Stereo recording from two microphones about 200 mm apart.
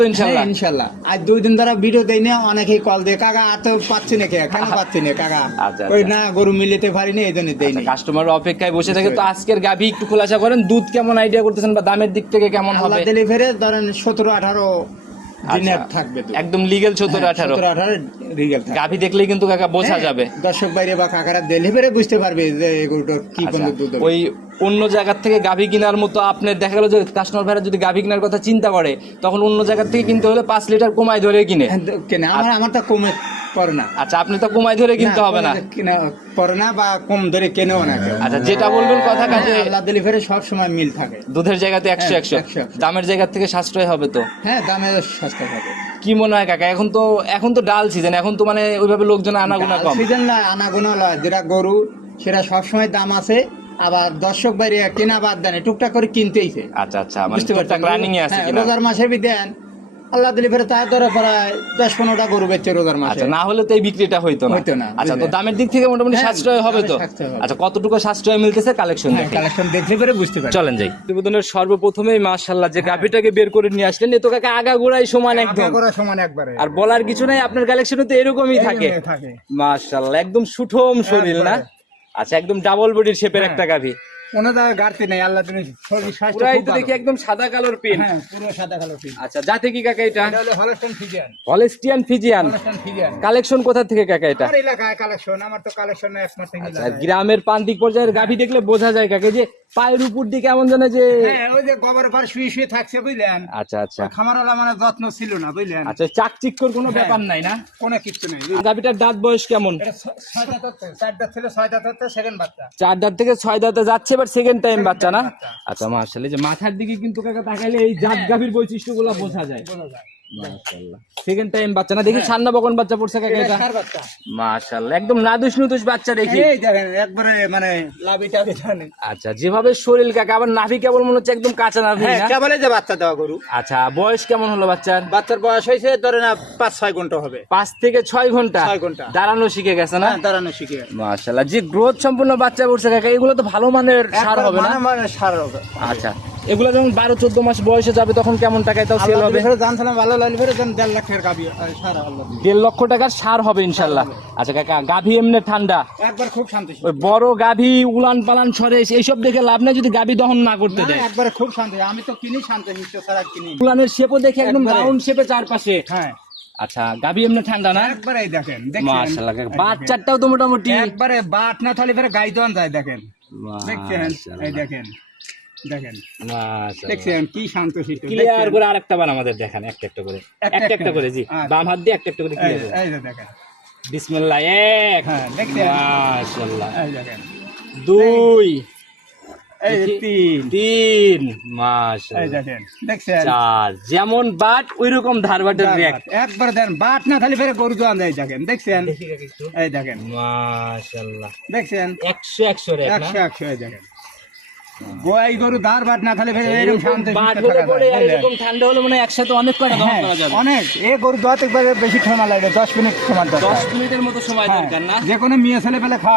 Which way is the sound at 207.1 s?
35° right (ahead or behind).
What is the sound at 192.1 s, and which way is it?
Speech, 45° right (ahead or behind).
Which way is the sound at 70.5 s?
Centre (ahead or behind).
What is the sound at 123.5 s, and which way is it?
A man's voice, 40° right (ahead or behind).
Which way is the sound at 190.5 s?
25° right (ahead or behind).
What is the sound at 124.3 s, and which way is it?
Speech, centre (ahead or behind).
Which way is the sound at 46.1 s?
Centre (ahead or behind).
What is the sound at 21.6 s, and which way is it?
A man's voice, 45° left (ahead or behind).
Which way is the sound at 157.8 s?
25° right (ahead or behind).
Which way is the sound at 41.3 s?
Centre (ahead or behind).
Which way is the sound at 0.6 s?
45° left (ahead or behind).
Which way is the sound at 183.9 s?
35° right (ahead or behind).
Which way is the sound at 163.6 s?
25° right (ahead or behind).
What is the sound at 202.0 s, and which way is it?
A man's voice, 30° right (ahead or behind).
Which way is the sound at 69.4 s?
40° left (ahead or behind).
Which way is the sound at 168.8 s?
35° right (ahead or behind).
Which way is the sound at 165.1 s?
25° right (ahead or behind).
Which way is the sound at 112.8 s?
25° right (ahead or behind).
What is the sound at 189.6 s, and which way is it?
Speech, 50° right (ahead or behind).